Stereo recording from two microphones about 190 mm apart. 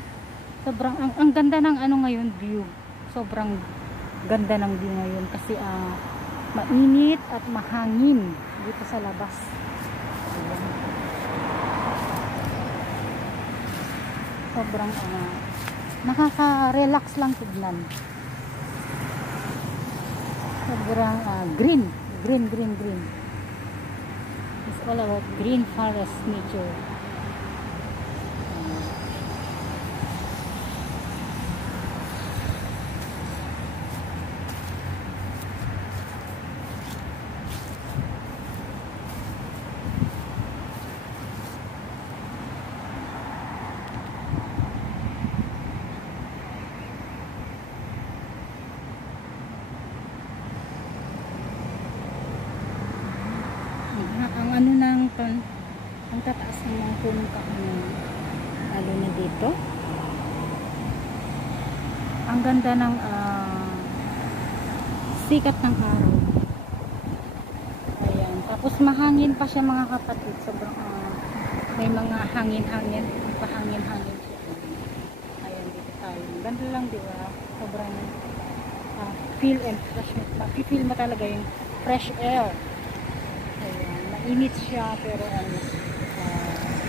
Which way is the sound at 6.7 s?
10° left (ahead or behind).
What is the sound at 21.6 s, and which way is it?
Speech, 20° left (ahead or behind).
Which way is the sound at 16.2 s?
20° left (ahead or behind).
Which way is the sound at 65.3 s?
35° right (ahead or behind).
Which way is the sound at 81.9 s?
5° left (ahead or behind).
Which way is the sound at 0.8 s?
5° left (ahead or behind).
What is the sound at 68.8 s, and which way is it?
Speech, 25° right (ahead or behind).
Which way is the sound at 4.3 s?
10° right (ahead or behind).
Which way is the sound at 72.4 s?
Centre (ahead or behind).